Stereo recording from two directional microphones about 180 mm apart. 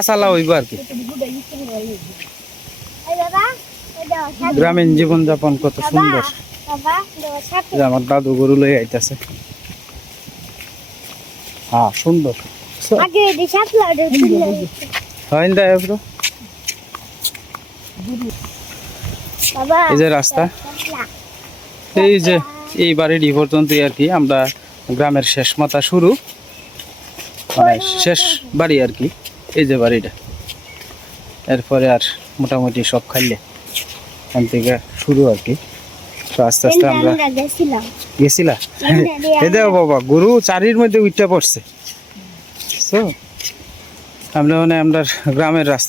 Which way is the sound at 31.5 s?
Centre (ahead or behind).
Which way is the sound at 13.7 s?
20° right (ahead or behind).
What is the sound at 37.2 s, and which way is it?
Speech, 35° right (ahead or behind).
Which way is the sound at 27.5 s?
5° right (ahead or behind).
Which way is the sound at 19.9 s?
5° right (ahead or behind).